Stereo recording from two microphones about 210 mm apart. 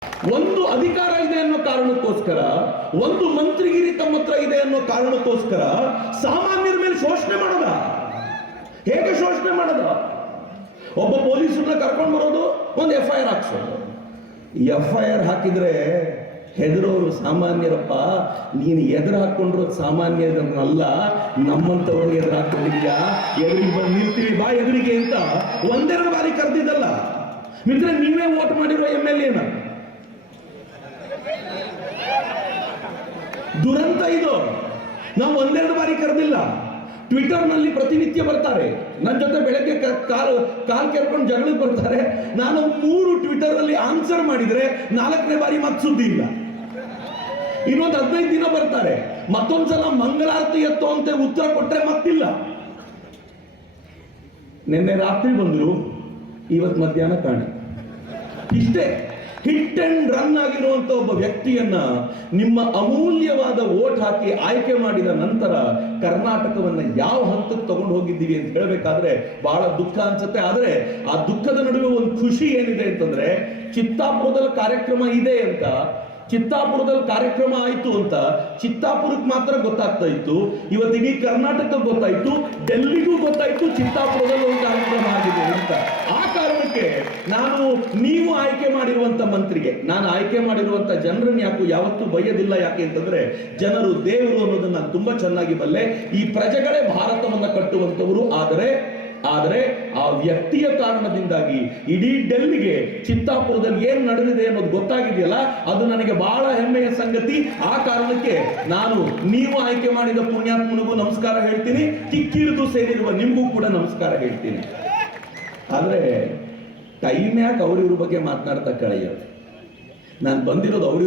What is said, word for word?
ಒಂದು ಅಧಿಕಾರ ಇದೆ ಅನ್ನೋ ಕಾರಣಕ್ಕೋಸ್ಕರ, ಒಂದು ಮಂತ್ರಿಗಿರಿ ತಮ್ಮ ಹತ್ರ ಇದೆ ಅನ್ನೋ ಕಾರಣಕ್ಕೋಸ್ಕರ ಸಾಮಾನ್ಯರ ಮೇಲೆ ಶೋಷಣೆ ಮಾಡೋದ? ಹೇಗೆ ಶೋಷಣೆ ಮಾಡೋದ? ಒಬ್ಬ ಪೊಲೀಸರನ್ನ ಕರ್ಕೊಂಡು ಬರೋದು, ಒಂದು ಎಫ್ ಐ ಆರ್ ಹಾಕ್ಸೋದು. ಎಫ್ ಐ ಆರ್ ಹಾಕಿದ್ರೆ ಹೆದರೋರು ಸಾಮಾನ್ಯರಪ್ಪ. ನೀನು ಎದುರು ಹಾಕೊಂಡ್ರು ಸಾಮಾನ್ಯರನ್ನಲ್ಲ, ನಮ್ಮಂತವ್ರಿಗೆ ಎದುರು ಹಾಕೊಂಡಿದ್ಯಾ, ಎದುರಿಗೆ ಬಂದು ನಿಲ್ತೀವಿ ಬಾ ಎದುರಿಗೆ ಅಂತ ಒಂದೆರಡು ಬಾರಿ ಕರೆದಿದ್ದಲ್ಲ. ಮಿತ್ರ, ನೀವೇ ವೋಟ್ ಮಾಡಿರೋ ಎಂ ಎಲ್ ಎನ. ದುರಂತ ಇದು. ನಾವು ಒಂದೆರಡು ಬಾರಿ ಕರೆದಿಲ್ಲ. ಟ್ವಿಟರ್ ನಲ್ಲಿ ಪ್ರತಿನಿತ್ಯ ಬರ್ತಾರೆ ನನ್ನ ಜೊತೆ, ಬೆಳಗ್ಗೆ ಕಾಲ್ ಕಾಲ್ ಕೆರ್ಕೊಂಡು ಜಗಳಕ್ಕೆ ಬರ್ತಾರೆ. ನಾನು ಮೂರು ಟ್ವಿಟರ್ ಅಲ್ಲಿ ಆನ್ಸರ್ ಮಾಡಿದ್ರೆ ನಾಲ್ಕನೇ ಬಾರಿ ಮತ್ತೆ ಸುದ್ದಿ ಇಲ್ಲ. ಇನ್ನೊಂದು ಹದಿನೈದು ದಿನ ಬರ್ತಾರೆ, ಮತ್ತೊಂದ್ಸಲ ಮಂಗಳಾರತಿ ಎತ್ತೋ ಅಂತ ಉತ್ತರ ಕೊಟ್ಟರೆ ಮತ್ತಿಲ್ಲ. ನಿನ್ನೆ ರಾತ್ರಿ ಬಂದ್ರು, ಇವತ್ತು ಮಧ್ಯಾಹ್ನ ಕಾಣೆ. ಇಷ್ಟೇ. ಹಿಟ್ ಅಂಡ್ ರನ್ ಆಗಿರುವಂತ ಒಬ್ಬ ವ್ಯಕ್ತಿಯನ್ನ ನಿಮ್ಮ ಅಮೂಲ್ಯವಾದ ವೋಟ್ ಹಾಕಿ ಆಯ್ಕೆ ಮಾಡಿದ ನಂತರ ಕರ್ನಾಟಕವನ್ನ ಯಾವ ಹಂತಕ್ಕೆ ತಗೊಂಡು ಹೋಗಿದ್ದೀವಿ ಅಂತ ಹೇಳಬೇಕಾದ್ರೆ ಬಹಳ ದುಃಖ ಅನ್ಸುತ್ತೆ. ಆದ್ರೆ ಆ ದುಃಖದ ನಡುವೆ ಒಂದು ಖುಷಿ ಏನಿದೆ ಅಂತಂದ್ರೆ, ಚಿತ್ತಾಪುರದಲ್ಲಿ ಕಾರ್ಯಕ್ರಮ ಇದೆ ಅಂತ, ಚಿತ್ತಾಪುರದಲ್ಲಿ ಕಾರ್ಯಕ್ರಮ ಆಯ್ತು ಅಂತ ಚಿತ್ತಾಪುರಕ್ಕೆ ಮಾತ್ರ ಗೊತ್ತಾಗ್ತಾ ಇತ್ತು. ಇವತ್ತು ಇಡೀ ಕರ್ನಾಟಕಕ್ಕೆ ಗೊತ್ತಾಯ್ತು, ಡೆಲ್ಲಿಗೂ ಗೊತ್ತಾಯ್ತು ಚಿತ್ತಾಪುರದಲ್ಲಿ ಒಂದು ಕಾರ್ಯಕ್ರಮ ಆಗಿದೆ ಅಂತ. ಆ ಕಾರಣಕ್ಕೆ ನಾನು ನೀವು ಆಯ್ಕೆ ಮಾಡಿರುವಂತ ಮಂತ್ರಿಗೆ, ನಾನು ಆಯ್ಕೆ ಮಾಡಿರುವಂತ ಜನರನ್ನ ಯಾಕೂ ಯಾವತ್ತೂ ಬೈಯೋದಿಲ್ಲ. ಯಾಕೆ ಅಂತಂದ್ರೆ ಜನರು ದೇವರು ಅನ್ನೋದನ್ನ ನಾನು ತುಂಬಾ ಚೆನ್ನಾಗಿ ಬಲ್ಲೆ. ಈ ಪ್ರಜೆಗಳೇ ಭಾರತವನ್ನ ಕಟ್ಟುವಂತವರು. ಆದರೆ ಆದರೆ ಆ ವ್ಯಕ್ತಿಯ ಕಾರಣದಿಂದಾಗಿ ಇಡೀ ಡೆಲ್ಲಿಗೆ ಚಿತ್ತಾಪುರದಲ್ಲಿ ಏನ್ ನಡೆದಿದೆ ಅನ್ನೋದು ಗೊತ್ತಾಗಿದೆಯಲ್ಲ, ಅದು ನನಗೆ ಬಹಳ ಹೆಮ್ಮೆಯ ಸಂಗತಿ. ಆ ಕಾರಣಕ್ಕೆ ನಾನು ನೀವು ಆಯ್ಕೆ ಮಾಡಿದ ಪುಣ್ಯಾತ್ಮನಿಗೂ ನಮಸ್ಕಾರ ಹೇಳ್ತೀನಿ, ಕಿಕ್ಕಿರಿದು ಸೇರಿರುವ ನಿಮಗೂ ಕೂಡ ನಮಸ್ಕಾರ ಹೇಳ್ತೀನಿ. ಆದ್ರೆ ಟೈಮ್ ಯಾಕೆ ಅವ್ರಿವ್ರ ಬಗ್ಗೆ ಮಾತನಾಡ್ತಾ ಕಳೆಯೋದು? ನಾನು ಬಂದಿರೋದು ಅವ್ರ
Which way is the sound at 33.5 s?
45° right (ahead or behind).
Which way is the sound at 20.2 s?
45° right (ahead or behind).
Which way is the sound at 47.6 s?
45° right (ahead or behind).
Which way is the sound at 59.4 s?
45° right (ahead or behind).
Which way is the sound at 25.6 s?
40° right (ahead or behind).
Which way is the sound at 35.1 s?
40° right (ahead or behind).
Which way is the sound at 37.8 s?
45° right (ahead or behind).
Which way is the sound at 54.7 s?
45° right (ahead or behind).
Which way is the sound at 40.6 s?
45° right (ahead or behind).